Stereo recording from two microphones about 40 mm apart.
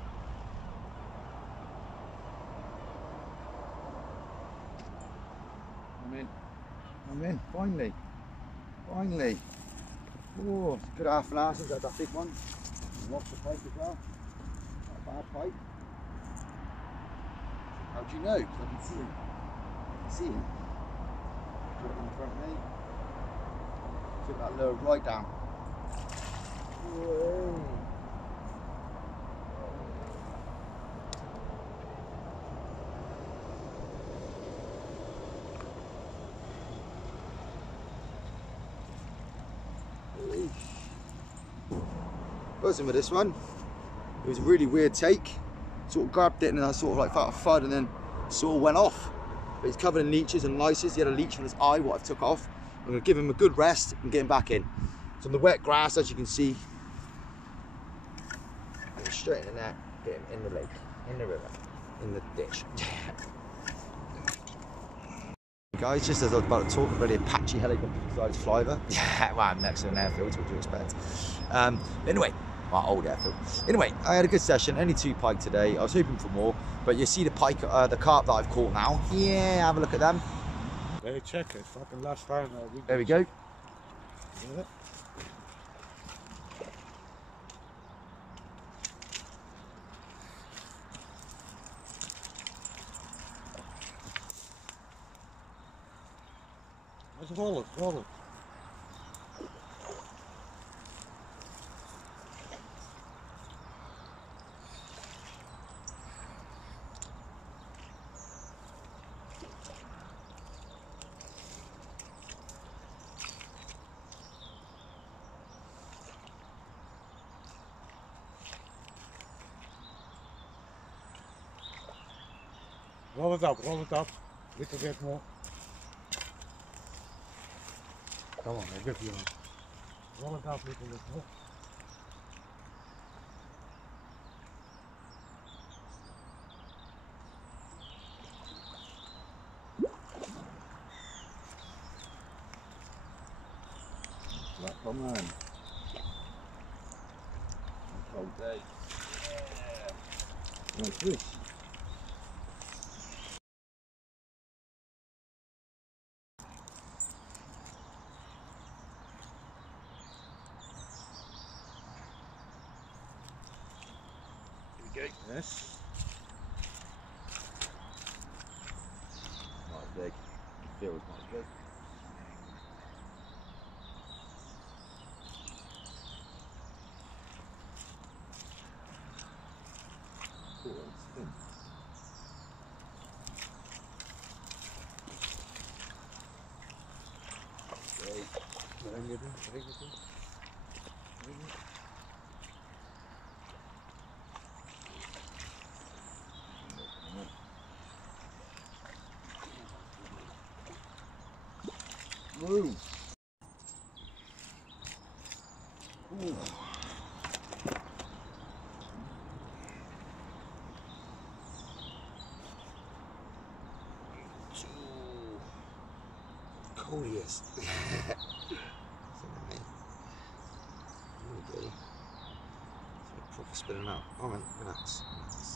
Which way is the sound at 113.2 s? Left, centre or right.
Right.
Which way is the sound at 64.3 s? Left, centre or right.
Left.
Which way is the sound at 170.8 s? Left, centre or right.
Centre.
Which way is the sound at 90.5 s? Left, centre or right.
Right.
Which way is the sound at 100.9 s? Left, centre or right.
Right.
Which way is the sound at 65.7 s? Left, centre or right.
Centre.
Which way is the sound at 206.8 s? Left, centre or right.
Right.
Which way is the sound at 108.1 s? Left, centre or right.
Centre.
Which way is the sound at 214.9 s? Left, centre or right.
Right.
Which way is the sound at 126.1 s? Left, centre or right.
Right.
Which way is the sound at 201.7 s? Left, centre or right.
Centre.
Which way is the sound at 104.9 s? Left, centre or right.
Centre.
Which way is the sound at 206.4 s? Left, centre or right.
Centre.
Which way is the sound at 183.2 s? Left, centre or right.
Right.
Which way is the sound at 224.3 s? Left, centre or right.
Centre.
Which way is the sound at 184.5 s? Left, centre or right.
Right.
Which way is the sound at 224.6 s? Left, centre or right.
Centre.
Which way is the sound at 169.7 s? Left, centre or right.
Centre.